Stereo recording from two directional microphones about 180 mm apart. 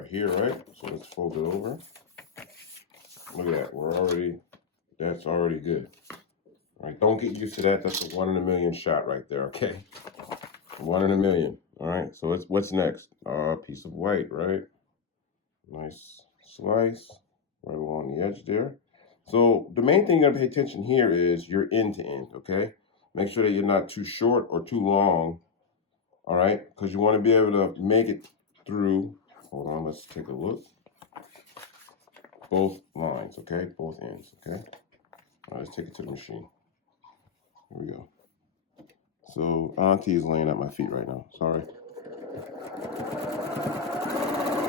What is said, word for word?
here, right? So let's fold it over. Look at that. We're already, that's already good. All right, don't get used to that. That's a one in a million shot right there, okay? One in a million. All right, so it's, what's next? Uh, piece of white, right? Nice slice right along the edge there. So the main thing you gotta pay attention here is your end to end, okay? Make sure that you're not too short or too long, all right? Because you want to be able to make it through. Hold on, let's take a look. Both lines, okay? Both ends, okay? All right, let's take it to the machine. Here we go. So Auntie is laying at my feet right now. Sorry.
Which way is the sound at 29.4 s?
30° left (ahead or behind).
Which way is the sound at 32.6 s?
35° left (ahead or behind).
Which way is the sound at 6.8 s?
35° left (ahead or behind).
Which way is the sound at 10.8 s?
25° left (ahead or behind).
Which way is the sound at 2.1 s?
15° left (ahead or behind).